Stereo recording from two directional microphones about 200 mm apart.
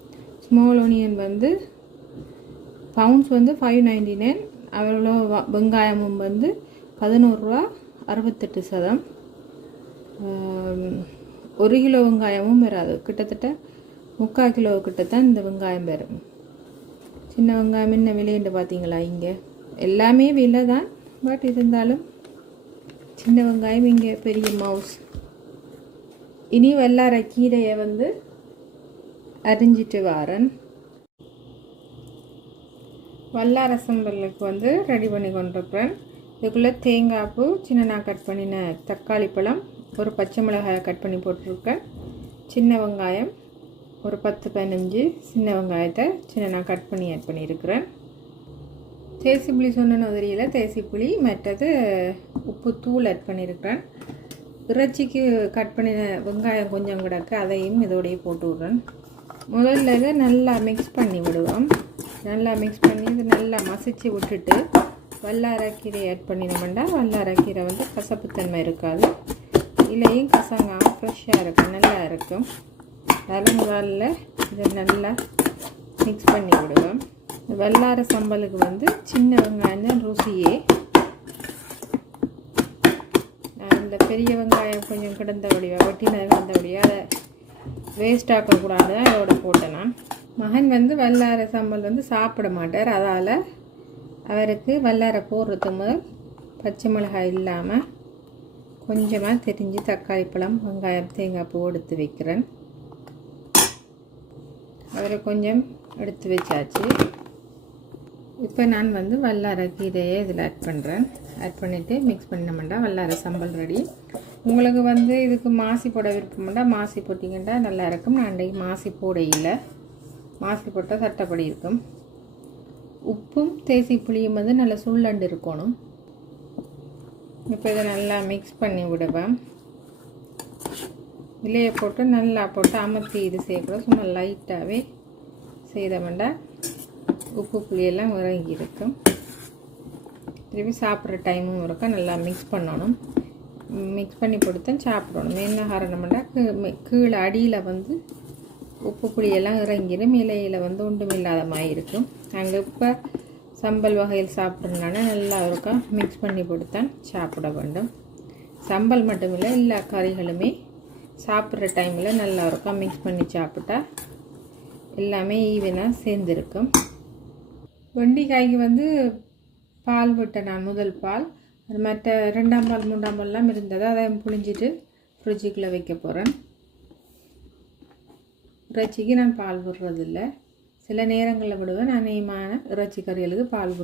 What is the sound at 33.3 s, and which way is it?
A woman's voice, 40° right (ahead or behind).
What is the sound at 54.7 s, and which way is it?
A woman's voice, 45° right (ahead or behind).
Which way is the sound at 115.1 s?
45° right (ahead or behind).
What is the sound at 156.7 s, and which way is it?
A woman's voice, 45° right (ahead or behind).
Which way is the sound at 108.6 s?
40° right (ahead or behind).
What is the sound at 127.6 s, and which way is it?
A woman's voice, 40° right (ahead or behind).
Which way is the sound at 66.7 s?
45° right (ahead or behind).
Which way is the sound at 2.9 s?
45° right (ahead or behind).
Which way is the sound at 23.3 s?
45° right (ahead or behind).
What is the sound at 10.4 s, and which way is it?
A woman's voice, 45° right (ahead or behind).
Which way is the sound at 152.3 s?
45° right (ahead or behind).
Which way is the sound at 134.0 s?
45° right (ahead or behind).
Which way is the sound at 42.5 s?
45° right (ahead or behind).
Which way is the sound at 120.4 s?
45° right (ahead or behind).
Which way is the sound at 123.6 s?
45° right (ahead or behind).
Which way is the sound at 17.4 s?
45° right (ahead or behind).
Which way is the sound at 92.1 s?
45° right (ahead or behind).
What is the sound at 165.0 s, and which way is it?
A woman's voice, 45° right (ahead or behind).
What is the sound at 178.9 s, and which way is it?
A woman's voice, 45° right (ahead or behind).